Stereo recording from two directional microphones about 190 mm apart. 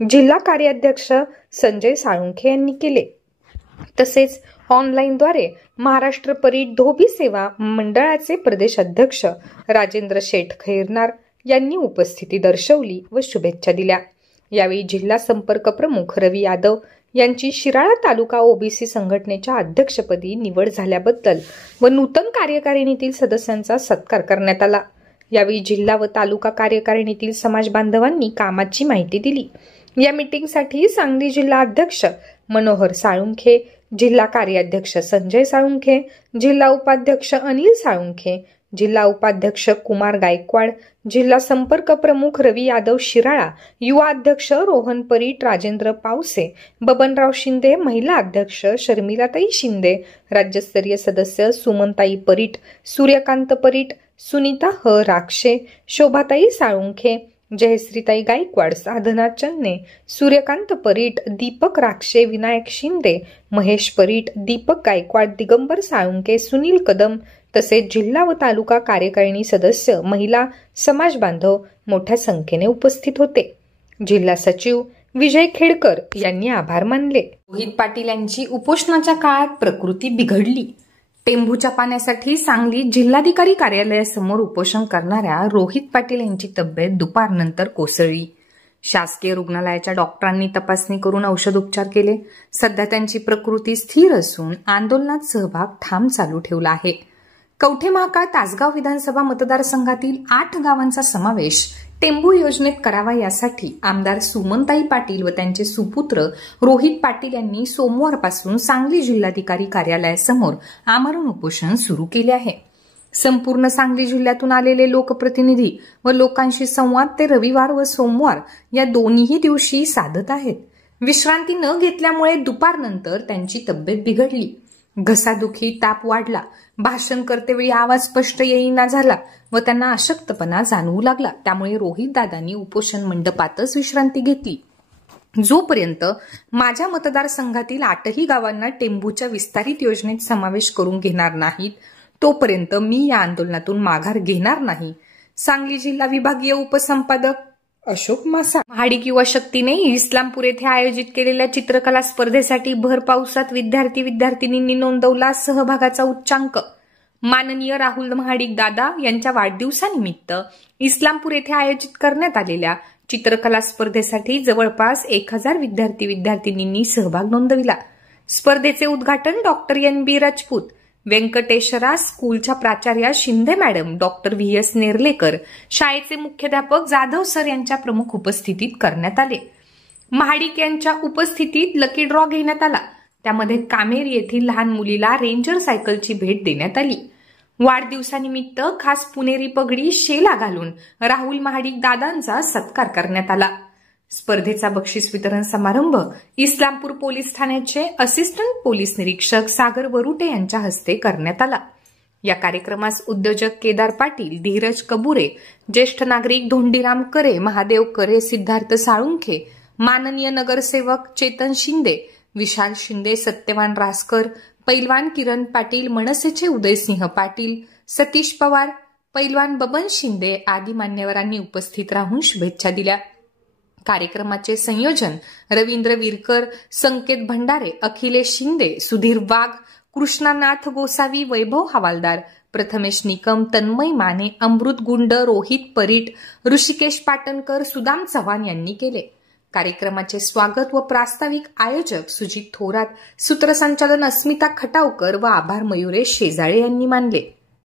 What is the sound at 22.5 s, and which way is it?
A woman's voice, 5° left (ahead or behind).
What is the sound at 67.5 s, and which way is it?
A woman's voice, 5° left (ahead or behind).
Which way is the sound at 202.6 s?
10° left (ahead or behind).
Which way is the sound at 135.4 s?
15° left (ahead or behind).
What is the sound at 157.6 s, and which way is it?
A woman's voice, 10° left (ahead or behind).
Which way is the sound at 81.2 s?
15° left (ahead or behind).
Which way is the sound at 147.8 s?
30° left (ahead or behind).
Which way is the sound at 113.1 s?
25° left (ahead or behind).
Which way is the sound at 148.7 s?
5° left (ahead or behind).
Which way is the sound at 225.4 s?
20° left (ahead or behind).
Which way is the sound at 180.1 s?
10° left (ahead or behind).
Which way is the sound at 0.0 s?
5° left (ahead or behind).